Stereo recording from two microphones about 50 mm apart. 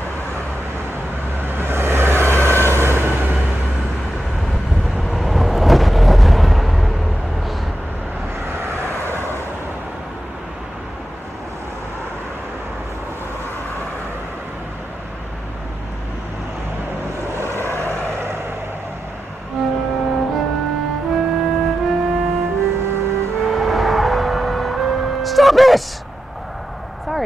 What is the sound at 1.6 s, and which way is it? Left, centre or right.
Vehicle, right.